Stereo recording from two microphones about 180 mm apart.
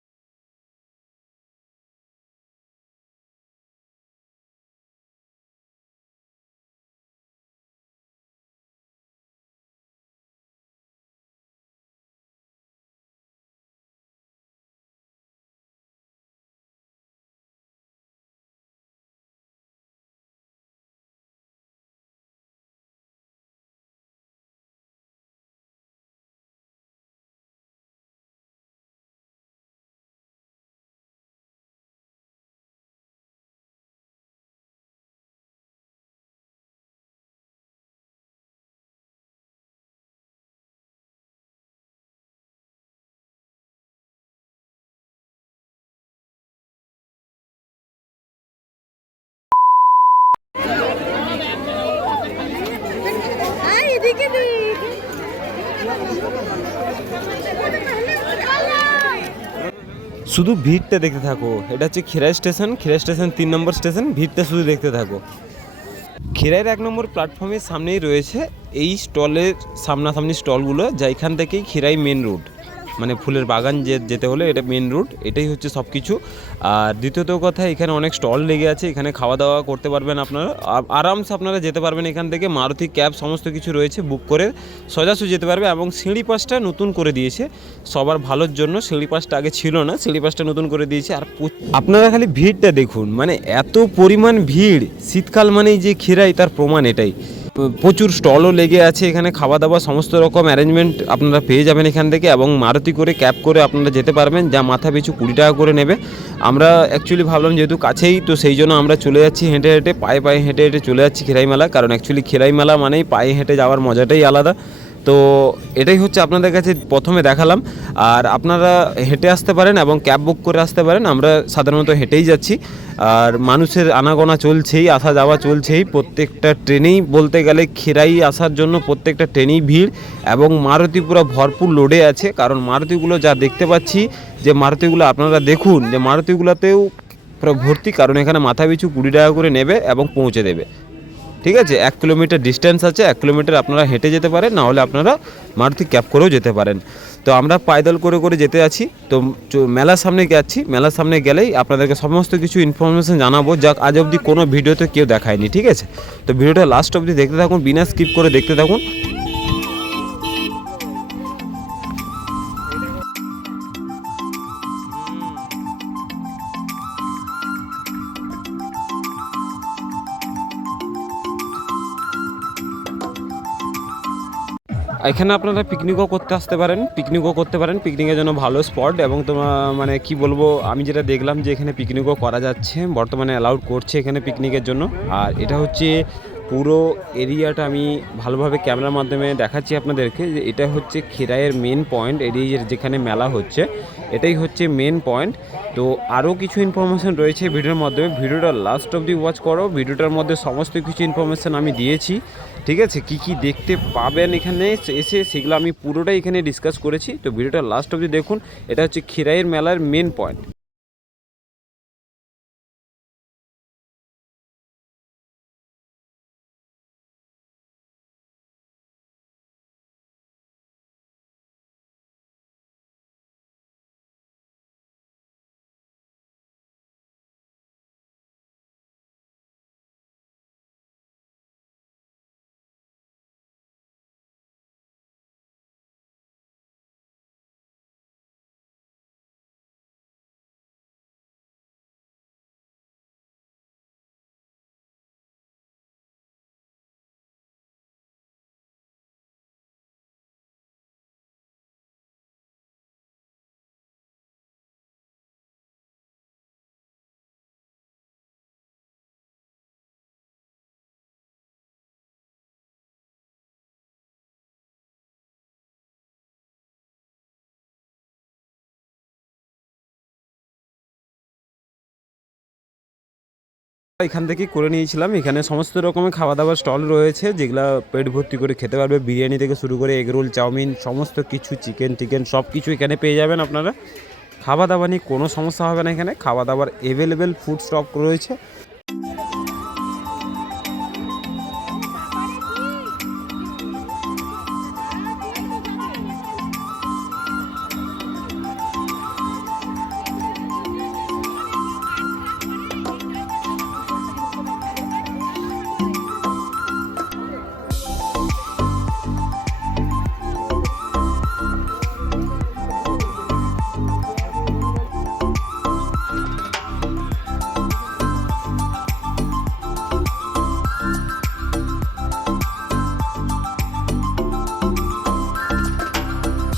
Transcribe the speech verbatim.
শুধু ভিড়টা দেখতে থাকো। এটা হচ্ছে খিরাই স্টেশন, খিরাই স্টেশন তিন নম্বর স্টেশন। ভিড়টা শুধু দেখতে থাকো। খিরাইয়ের এক নম্বর প্ল্যাটফর্মের সামনেই রয়েছে এই স্টলের সামনাসামনি স্টলগুলো, যেখান থেকেই খিরাই মেন রুট, মানে ফুলের বাগান যে যেতে হলে এটা মেন রুট। এটাই হচ্ছে সব কিছু। আর দ্বিতীয়ত কথা, এখানে অনেক স্টল লেগে আছে, এখানে খাওয়া দাওয়া করতে পারবেন আপনারা, আরামসে আপনারা যেতে পারবেন। এখান থেকে মারুতি ক্যাব সমস্ত কিছু রয়েছে, বুক করে সোজাসুজি যেতে পারবে। এবং সিঁড়ি পাসটা নতুন করে দিয়েছে সবার ভালোর জন্য। সিঁড়ি পাসটা আগে ছিল না, সিঁড়ি পাসটা নতুন করে দিয়েছে। আর আপনারা খালি ভিড়টা দেখুন, মানে এত পরিমাণ ভিড়। শীতকাল মানেই যে খিরাই তার প্রমাণ এটাই। প্রচুর স্টলও লেগে আছে এখানে, খাওয়া দাওয়া সমস্ত রকম অ্যারেঞ্জমেন্ট আপনারা পেয়ে যাবেন এখান থেকে। এবং মারুতি করে ক্যাব করে আপনারা যেতে পারবেন, যা মাথা পিছু কুড়ি টাকা করে নেবে। আমরা অ্যাকচুয়ালি ভাবলাম যেহেতু কাছেই, তো সেই জন্য আমরা চলে যাচ্ছি হেঁটে হেঁটে, পায়ে পায়ে হেঁটে হেঁটে চলে যাচ্ছি খিরাই মেলা। কারণ অ্যাকচুয়ালি খিরাই মেলা মানেই পায়ে হেঁটে যাওয়ার মজাটাই আলাদা। তো এটাই হচ্ছে আপনাদের কাছে প্রথমে দেখালাম। আর আপনারা হেঁটে আসতে পারেন এবং ক্যাব বুক করে আসতে পারেন। আমরা সাধারণত হেঁটেই যাচ্ছি। আর মানুষের আনাগোনা চলছেই, আসা যাওয়া চলছেই। প্রত্যেকটা ট্রেনেই বলতে গেলে খিরাই আসার জন্য প্রত্যেকটা ট্রেনেই ভিড়। এবং মারুতি পুরো ভরপুর লোডে আছে। কারণ মারুতিগুলো যা দেখতে পাচ্ছি, যে মারুতিগুলো আপনারা দেখুন, যে মারুতিগুলোতেও পুরো ভর্তি। কারণ এখানে মাথা পিছু কুড়ি টাকা করে নেবে এবং পৌঁছে দেবে। ঠিক আছে, এক কিলোমিটার ডিস্টেন্স আছে, এক কিলোমিটার আপনারা হেঁটে যেতে পারেন, নাহলে আপনারা মারুতি ক্যাব করেও যেতে পারেন। তো আমরা পায়দল করে করে যেতে আছি। তো মেলার সামনে যাচ্ছি, মেলার সামনে গেলেই আপনাদেরকে সমস্ত কিছু ইনফরমেশান জানাবো, যা আজ অবধি কোনো ভিডিওতে কেউ দেখায়নি। ঠিক আছে, তো ভিডিওটা লাস্ট অবধি দেখতে থাকুন, বিনা স্কিপ করে দেখতে থাকুন। এখানে আপনারা পিকনিকও করতে আসতে পারেন পিকনিকও করতে পারেন পিকনিকের জন্য ভালো স্পট এবং তোমার মানে কি বলবো আমি যেটা দেখলাম যে এখানে পিকনিকও করা যাচ্ছে বর্তমানে অ্যালাউড করছে এখানে পিকনিকের জন্য। আর এটা হচ্ছে পুরো এরিয়াটা আমি ভালোভাবে ক্যামেরার মাধ্যমে দেখাচ্ছি আপনাদেরকে যে এটা হচ্ছে খেরাইয়ের মেন পয়েন্ট এরিয়ার যেখানে মেলা হচ্ছে এটাই হচ্ছে মেন পয়েন্ট। তো আরও কিছু ইনফরমেশান রয়েছে ভিডিওর মাধ্যমে, ভিডিওটা লাস্ট অবধি ওয়াচ করো। ভিডিওটার মধ্যে সমস্ত কিছু ইনফরমেশান আমি দিয়েছি, ঠিক আছে, কি কি দেখতে পাবেন এখানে এসে সেগুলো আমি পুরোটাই এখানে ডিসকাস করেছি। তো ভিডিওটা লাস্ট অবধি দেখুন। এটা হচ্ছে খেরাইয়ের মেলার মেন পয়েন্ট। এখান থেকে করে নিয়েছিলাম। এখানে সমস্ত রকমের খাওয়া দাওয়ার স্টল রয়েছে যেগুলো পেট ভর্তি করে খেতে পারবে। বিরিয়ানি থেকে শুরু করে এগরোল, চাউমিন, সমস্ত কিছু, চিকেন টিকেন সব কিছু এখানে পেয়ে যাবেন আপনারা। খাওয়া দাওয়া নিয়ে কোনো সমস্যা হবে না, এখানে খাওয়া দাওয়ার অ্যাভেলেবেল ফুড স্টক রয়েছে।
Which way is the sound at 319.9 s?
Centre (ahead or behind).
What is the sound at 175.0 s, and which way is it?
Speech, 5° right (ahead or behind).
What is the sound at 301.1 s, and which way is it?
Music, centre (ahead or behind).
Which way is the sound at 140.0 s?
5° left (ahead or behind).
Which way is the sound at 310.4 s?
Centre (ahead or behind).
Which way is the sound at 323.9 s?
Centre (ahead or behind).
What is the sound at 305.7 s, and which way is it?
Music, centre (ahead or behind).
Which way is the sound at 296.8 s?
Centre (ahead or behind).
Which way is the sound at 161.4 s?
Centre (ahead or behind).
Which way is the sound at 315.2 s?
Centre (ahead or behind).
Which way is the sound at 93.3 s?
5° right (ahead or behind).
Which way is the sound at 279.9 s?
15° left (ahead or behind).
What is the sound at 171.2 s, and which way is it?
Music, centre (ahead or behind).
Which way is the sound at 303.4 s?
Centre (ahead or behind).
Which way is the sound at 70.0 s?
Centre (ahead or behind).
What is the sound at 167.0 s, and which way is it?
Music, centre (ahead or behind).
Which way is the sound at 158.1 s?
Centre (ahead or behind).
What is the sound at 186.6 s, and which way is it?
Speech, 15° left (ahead or behind).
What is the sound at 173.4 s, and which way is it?
Music, centre (ahead or behind).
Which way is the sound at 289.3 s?
Centre (ahead or behind).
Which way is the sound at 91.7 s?
20° right (ahead or behind).